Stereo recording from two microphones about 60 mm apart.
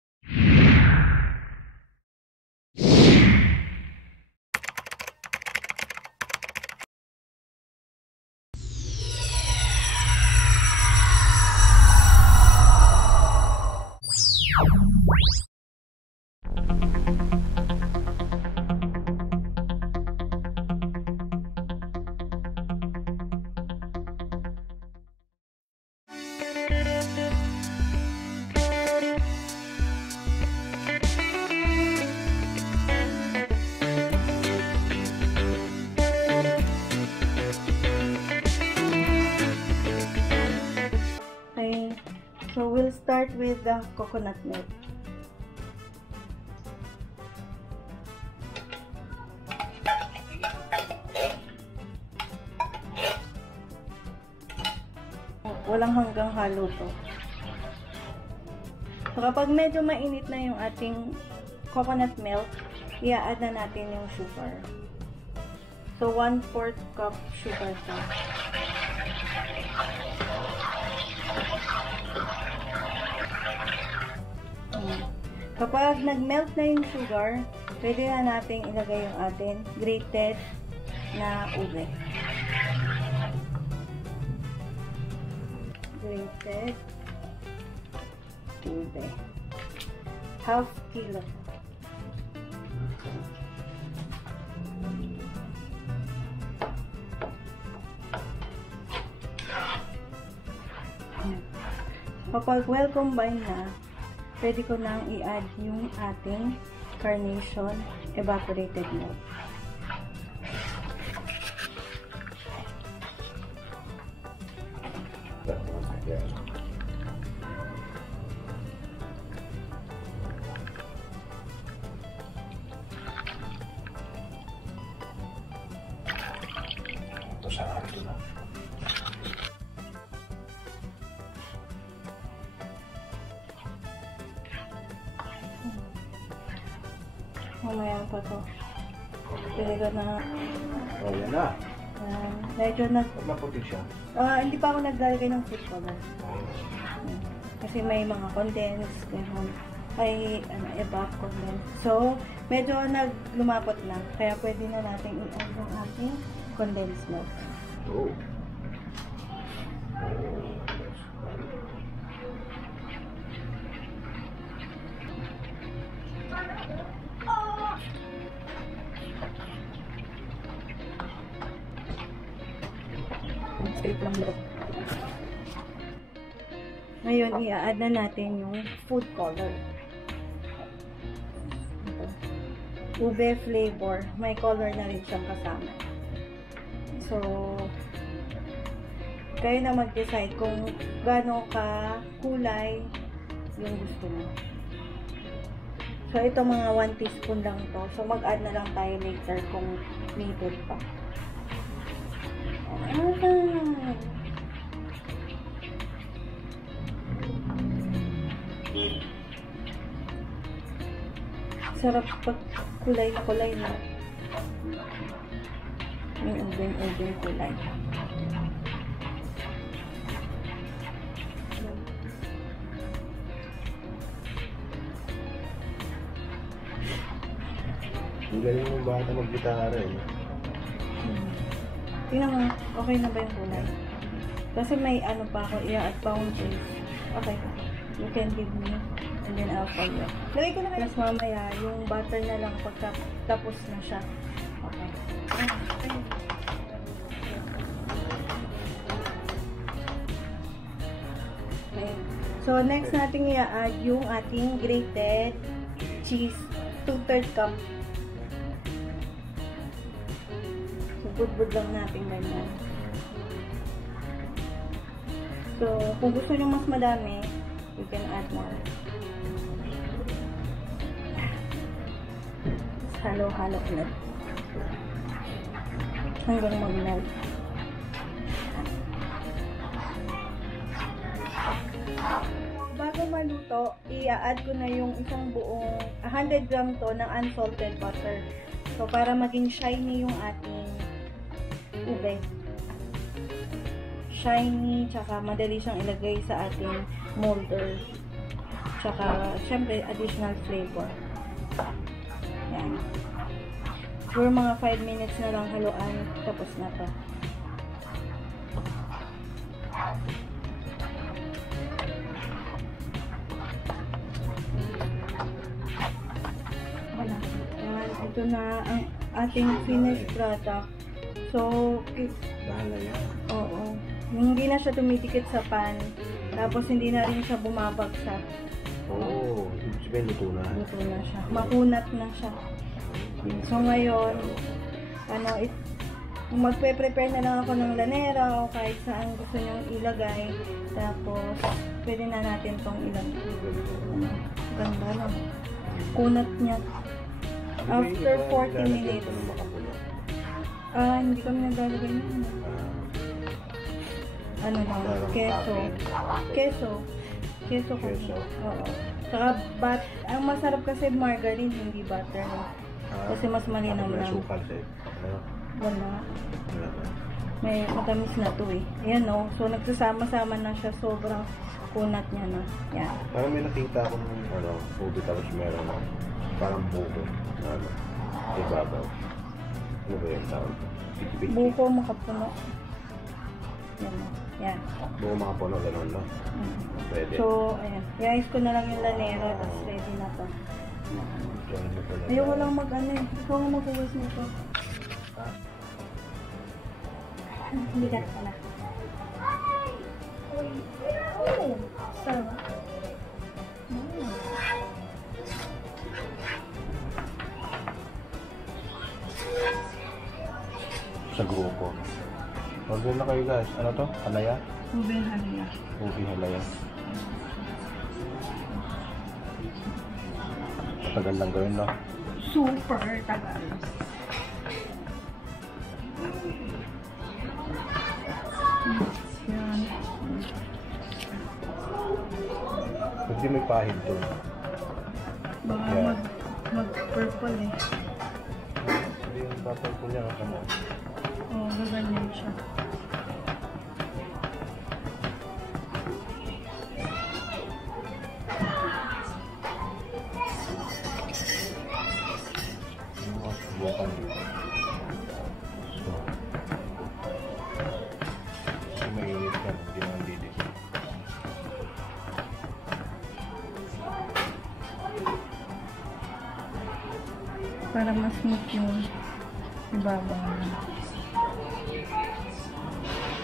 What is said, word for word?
So we'll start with the coconut milk. Walang hanggang halo to. So kapag medyo mainit na yung ating coconut milk, i-add na natin yung sugar. So one fourth cup sugar to. Kapag nag-melt na yung sugar, pwede na natin ilagay yung ating grated na ube. Grated ube. Half kilo. Kapag well combined na, pwede ko nang i-add yung ating Carnation evaporated milk. Mamaya pa to. Pwede ko na. Oh, yan na. Uh, medyo nag... Maputi siya. Uh, hindi pa ako naglalagay ng food color. Uh, kasi may mga condensed, ay ano, evap condensed. So, medyo naglumapot na. Kaya pwede na natin i-add yung ating condensed milk. Oh. Ngayon, i-add na natin yung food color. Ito. Ube flavor. May color na rin siyang kasama. So, kayo na mag-decide kung gaano ka kulay yung gusto mo. So, ito mga one teaspoon lang to. So, mag-add na lang tayo later kung needed pa. Ah! Sarap pag kulay na kulay na. Yung ubing-ubing kulay. Ang galing mong bata mag-gitara eh. Hmm. Tingnan mo, okay na ba yung kulay? Kasi may ano pa ako, i-add pa akong cheese. Okay. You can give me and then I'll follow. Lagay ko na kayo. Tapos mamaya, yung butter na lang pagka tapos na siya. Okay. Okay. Okay. So, next natin i-add yung ating grated cheese. two-thirds cup. So, budbud lang natin ganyan. So, kung gusto nyo mas madami, you can add more. Halo-halo ulit. Hanggang mag-melt. Bago maluto, i-add ko na yung isang buong one hundred grams to ng unsalted butter. So, para maging shiny yung ating ube. Shiny, tsaka madali siyang ilagay sa ating molder. Tsaka, syempre, additional flavor. Yan. Siguro mga five minutes na lang haluan, tapos na to. Wala. Yan. Ito na ang ating finished product. So, bahala yan. Oo. Hindi na siya tumitikit sa pan. Tapos, hindi na rin siya bumabagsak. Oo. Oh, sabihin, luto na. Luto na siya. Makunat na siya. So, ngayon, ano, it, magpe-prepare na lang ako ng lanera o kahit saan gusto nyong ilagay. Tapos, pwede na natin itong ilagay. Ano, ganda lang. Kunat niya. After forty minutes. Ah, hindi kami naglalagay niya. Ano lang, keso. Keso. Keso kasi. Oo. Saka, but, ang masarap kasi margarine, hindi butter. Kasi mas malinaw lang. Wala. May matamis na to eh. Ayan o. So, nagsasama-sama na siya. Sobrang kunat niya na. Yan. Parang may nakita akong ano, ube tapos meron na parang buko. Ano, ibabaw. Ano ba yung tawag? Buko makapuno. Yan o. Yan. Buko makapuno, gano'n no? Mm. Pwede. So, ayan. I-ice ko na lang yung lanero. Tapos ready na to. Ayoko lang mag-ano eh. Ikaw nga mag-uwas nito. Ha? Bigat pala. Oh! Sarap. Mm. Sa grupo. Order na kayo guys. Ano to? Halaya? Ube halaya. Ube halaya. Tagal lang gawin, no? Super tagal. Yan. Hindi may pahid doon. Baka yeah. mag, mag-purple eh. Hindi yung pa-purple niya kasi mo. Oo, oh, gaganyan siya. Bukan dito. So, kung mainit ka, hindi naman dito. Para mas smooth yung ibabaw.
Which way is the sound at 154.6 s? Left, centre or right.
Right.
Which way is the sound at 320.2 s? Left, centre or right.
Right.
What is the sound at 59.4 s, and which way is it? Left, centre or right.
A woman's voice, right.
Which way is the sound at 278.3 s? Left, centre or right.
Centre.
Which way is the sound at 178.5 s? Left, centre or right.
Centre.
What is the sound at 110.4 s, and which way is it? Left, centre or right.
Music, centre.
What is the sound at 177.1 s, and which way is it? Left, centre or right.
A woman's voice, right.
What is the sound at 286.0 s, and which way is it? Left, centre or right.
Speech, right.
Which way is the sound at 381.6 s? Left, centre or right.
Right.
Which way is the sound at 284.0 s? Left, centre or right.
Right.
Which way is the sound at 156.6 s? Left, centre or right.
Right.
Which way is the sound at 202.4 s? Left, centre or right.
Centre.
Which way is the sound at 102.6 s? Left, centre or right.
Right.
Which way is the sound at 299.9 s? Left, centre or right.
Centre.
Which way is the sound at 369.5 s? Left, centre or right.
Right.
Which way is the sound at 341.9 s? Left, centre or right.
Right.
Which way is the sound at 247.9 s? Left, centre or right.
Right.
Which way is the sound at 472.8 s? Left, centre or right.
Left.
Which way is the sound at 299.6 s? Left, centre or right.
Right.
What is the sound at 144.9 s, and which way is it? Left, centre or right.
A woman's voice, right.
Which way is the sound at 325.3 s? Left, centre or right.
Centre.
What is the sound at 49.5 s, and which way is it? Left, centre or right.
Music, centre.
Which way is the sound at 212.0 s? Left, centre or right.
Centre.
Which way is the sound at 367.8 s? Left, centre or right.
Right.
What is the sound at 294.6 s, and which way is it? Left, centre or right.
Speech, right.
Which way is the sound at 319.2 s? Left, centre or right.
Centre.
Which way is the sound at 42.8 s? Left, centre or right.
Right.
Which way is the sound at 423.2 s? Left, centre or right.
Centre.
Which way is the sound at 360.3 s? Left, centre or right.
Right.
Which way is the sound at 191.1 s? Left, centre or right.
Right.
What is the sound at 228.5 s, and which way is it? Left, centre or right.
Speech, centre.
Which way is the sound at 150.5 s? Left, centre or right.
Centre.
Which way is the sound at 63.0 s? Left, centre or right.
Right.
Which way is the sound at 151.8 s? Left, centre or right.
Right.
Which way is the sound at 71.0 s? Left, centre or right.
Centre.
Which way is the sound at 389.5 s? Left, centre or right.
Right.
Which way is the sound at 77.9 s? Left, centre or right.
Right.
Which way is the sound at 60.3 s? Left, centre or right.
Centre.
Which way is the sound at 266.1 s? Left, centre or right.
Right.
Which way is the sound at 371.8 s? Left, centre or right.
Right.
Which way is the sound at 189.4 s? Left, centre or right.
Right.